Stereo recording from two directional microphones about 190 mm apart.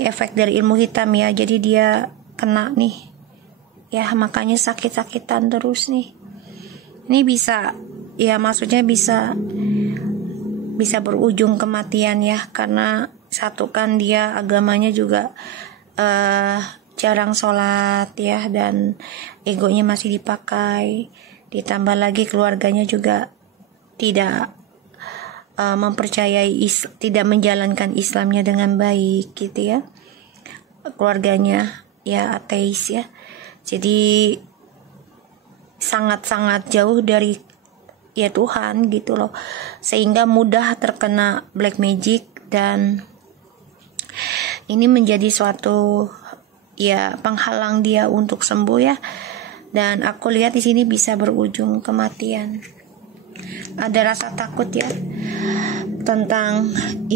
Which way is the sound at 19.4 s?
60° right (ahead or behind).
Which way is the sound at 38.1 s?
60° right (ahead or behind).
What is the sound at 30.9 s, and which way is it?
Speech, 60° right (ahead or behind).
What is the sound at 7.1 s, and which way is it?
Speech, 60° right (ahead or behind).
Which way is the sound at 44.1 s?
60° right (ahead or behind).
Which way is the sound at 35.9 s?
60° right (ahead or behind).